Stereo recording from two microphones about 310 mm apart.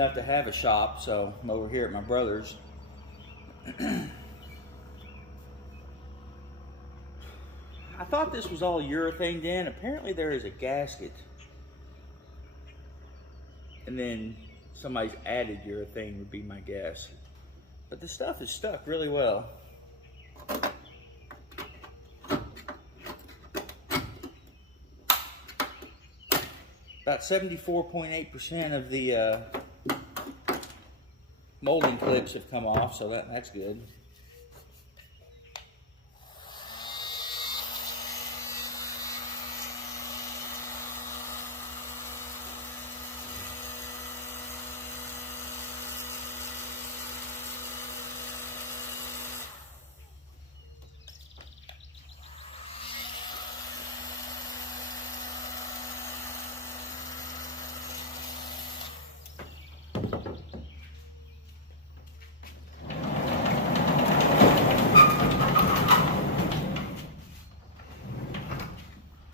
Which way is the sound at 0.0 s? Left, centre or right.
Centre.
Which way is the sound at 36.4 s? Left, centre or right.
Centre.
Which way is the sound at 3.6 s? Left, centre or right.
Centre.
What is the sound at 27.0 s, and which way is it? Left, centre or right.
Speech, centre.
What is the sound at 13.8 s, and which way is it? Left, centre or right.
Speech, centre.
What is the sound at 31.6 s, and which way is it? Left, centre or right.
Speech, centre.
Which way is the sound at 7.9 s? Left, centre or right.
Centre.